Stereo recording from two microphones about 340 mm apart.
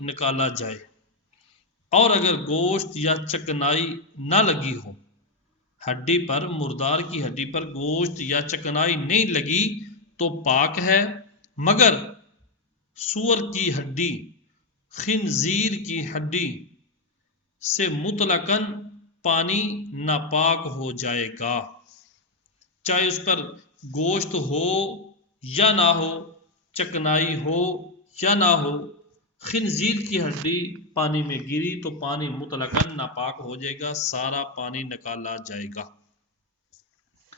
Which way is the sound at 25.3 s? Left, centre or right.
Centre.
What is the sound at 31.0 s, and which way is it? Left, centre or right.
A man's voice, centre.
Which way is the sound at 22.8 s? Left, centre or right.
Left.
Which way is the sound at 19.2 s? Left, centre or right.
Centre.